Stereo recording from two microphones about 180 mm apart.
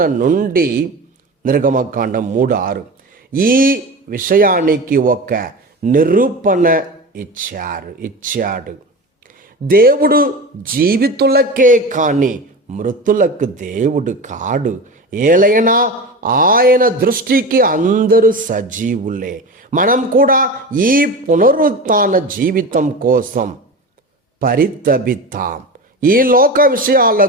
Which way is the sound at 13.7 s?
45° right (ahead or behind).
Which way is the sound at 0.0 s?
45° right (ahead or behind).